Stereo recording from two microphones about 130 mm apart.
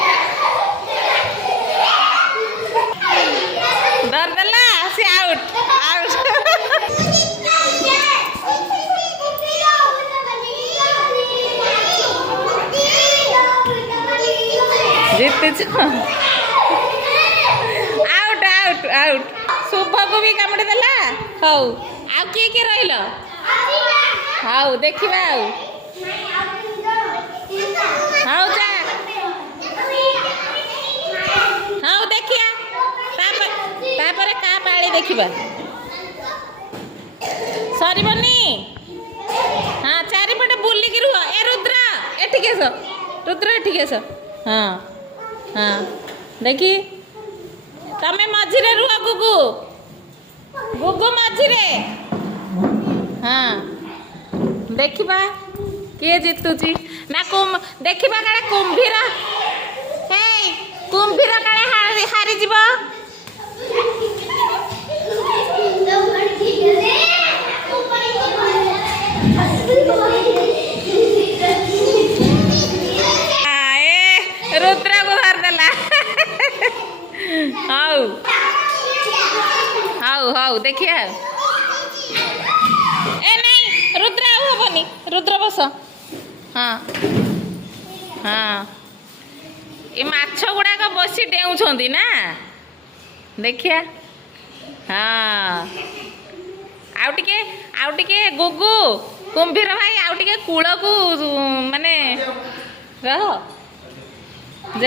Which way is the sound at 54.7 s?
30° right (ahead or behind).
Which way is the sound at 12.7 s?
90° right.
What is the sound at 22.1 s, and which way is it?
A woman's voice, 80° right.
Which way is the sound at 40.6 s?
60° right (ahead or behind).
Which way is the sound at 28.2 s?
25° right (ahead or behind).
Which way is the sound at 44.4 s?
40° right (ahead or behind).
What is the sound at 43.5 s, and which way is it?
A woman's voice, 80° right.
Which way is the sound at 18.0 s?
15° right (ahead or behind).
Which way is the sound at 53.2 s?
35° right (ahead or behind).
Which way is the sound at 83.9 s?
50° right (ahead or behind).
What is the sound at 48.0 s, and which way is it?
A woman's voice, 45° right (ahead or behind).